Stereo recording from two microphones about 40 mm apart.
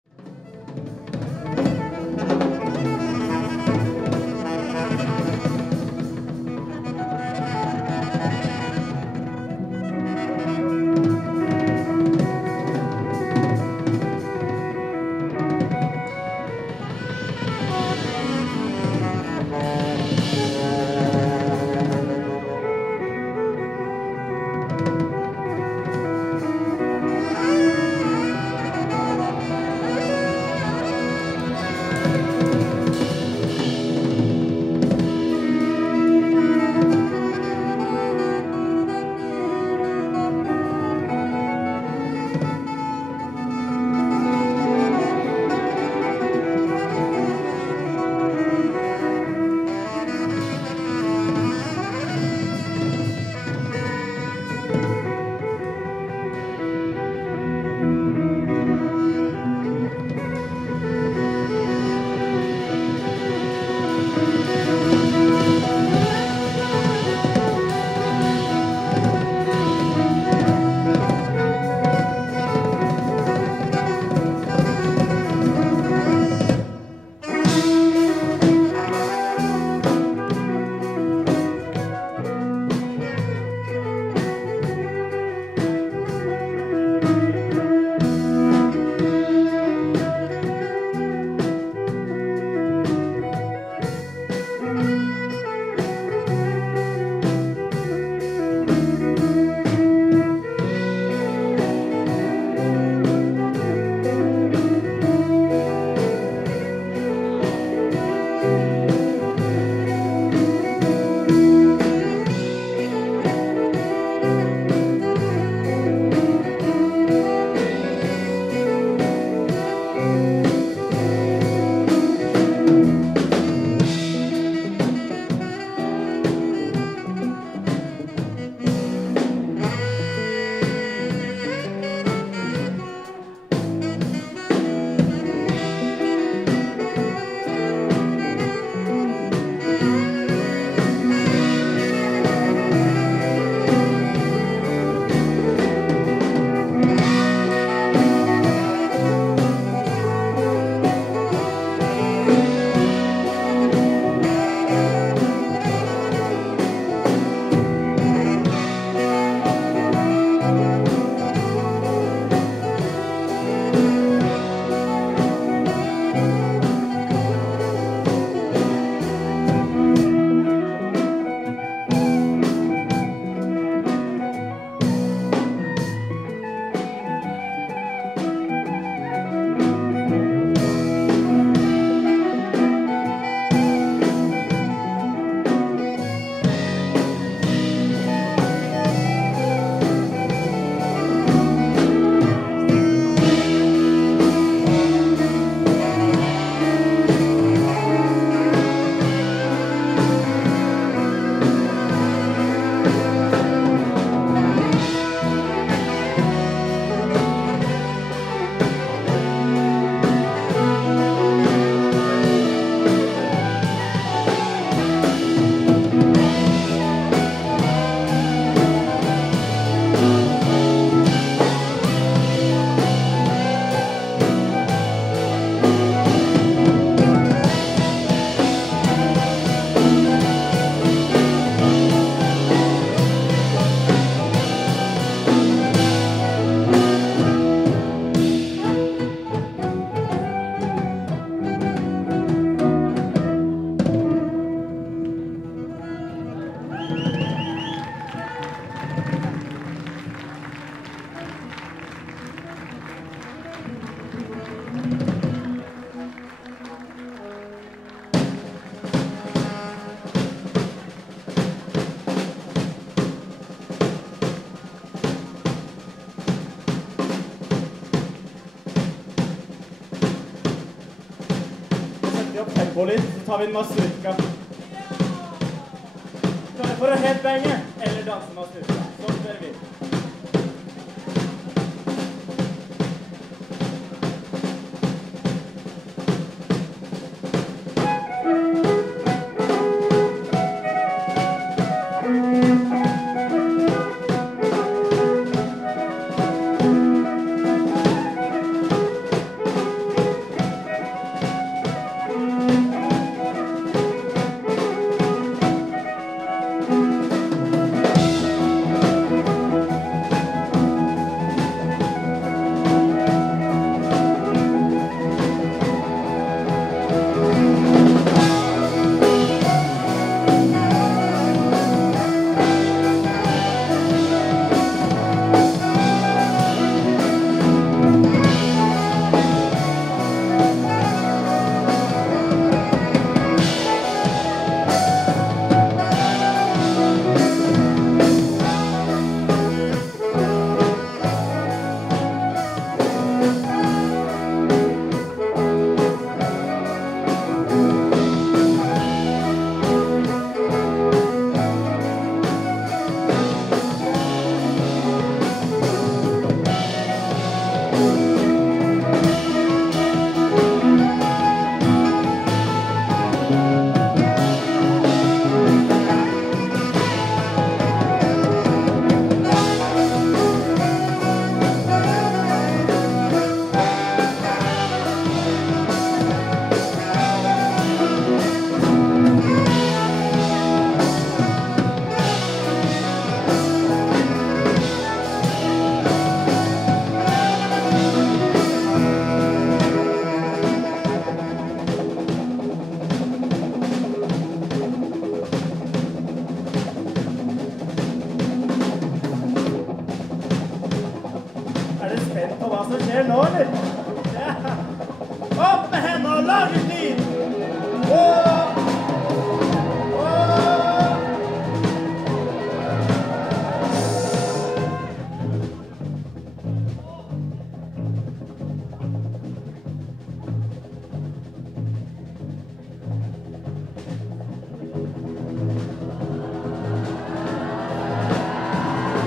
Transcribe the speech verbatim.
På litt, så tar vi en mazurka. For å headbange eller danse mazurka. Sånn dere vil. Nå, eller? Ja. Opp med hendene og lag litt lyd! Og... Og...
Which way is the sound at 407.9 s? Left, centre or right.
Centre.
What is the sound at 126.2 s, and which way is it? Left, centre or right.
Music, centre.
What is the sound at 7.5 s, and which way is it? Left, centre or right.
Music, centre.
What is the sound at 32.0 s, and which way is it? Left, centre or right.
Music, centre.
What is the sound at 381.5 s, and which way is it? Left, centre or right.
Music, centre.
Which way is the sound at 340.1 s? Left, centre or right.
Centre.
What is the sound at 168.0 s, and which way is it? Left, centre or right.
Music, centre.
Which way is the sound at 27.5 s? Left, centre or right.
Centre.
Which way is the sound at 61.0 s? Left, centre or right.
Centre.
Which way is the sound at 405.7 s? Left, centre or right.
Centre.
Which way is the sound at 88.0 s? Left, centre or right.
Centre.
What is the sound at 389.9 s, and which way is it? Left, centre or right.
Music, centre.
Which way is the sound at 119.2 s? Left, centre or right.
Centre.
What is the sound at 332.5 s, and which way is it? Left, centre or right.
Music, centre.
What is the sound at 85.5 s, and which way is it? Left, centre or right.
Music, centre.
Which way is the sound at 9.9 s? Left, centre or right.
Centre.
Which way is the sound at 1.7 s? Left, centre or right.
Centre.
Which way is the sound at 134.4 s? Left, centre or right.
Centre.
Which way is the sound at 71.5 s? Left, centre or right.
Centre.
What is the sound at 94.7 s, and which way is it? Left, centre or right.
Music, centre.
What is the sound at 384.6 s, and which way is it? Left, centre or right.
Music, centre.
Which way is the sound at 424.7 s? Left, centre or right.
Centre.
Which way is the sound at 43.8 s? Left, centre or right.
Centre.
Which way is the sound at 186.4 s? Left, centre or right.
Centre.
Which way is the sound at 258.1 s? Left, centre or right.
Centre.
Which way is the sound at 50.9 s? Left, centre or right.
Centre.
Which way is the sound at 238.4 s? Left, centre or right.
Centre.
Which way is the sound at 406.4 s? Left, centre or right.
Centre.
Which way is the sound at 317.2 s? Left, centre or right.
Centre.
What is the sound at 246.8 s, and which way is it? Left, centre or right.
Music, centre.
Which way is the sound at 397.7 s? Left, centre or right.
Centre.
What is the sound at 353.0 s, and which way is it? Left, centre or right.
Music, centre.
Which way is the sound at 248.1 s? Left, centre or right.
Centre.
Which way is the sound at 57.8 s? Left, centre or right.
Centre.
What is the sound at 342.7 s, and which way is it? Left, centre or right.
Music, centre.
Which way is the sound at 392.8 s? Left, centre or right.
Centre.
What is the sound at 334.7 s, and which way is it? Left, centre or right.
Music, centre.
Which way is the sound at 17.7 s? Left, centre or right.
Centre.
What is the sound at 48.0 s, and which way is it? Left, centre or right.
Music, centre.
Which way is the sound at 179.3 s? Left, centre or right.
Centre.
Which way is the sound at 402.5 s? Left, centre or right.
Centre.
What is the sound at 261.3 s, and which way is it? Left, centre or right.
Drum, centre.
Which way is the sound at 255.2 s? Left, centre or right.
Centre.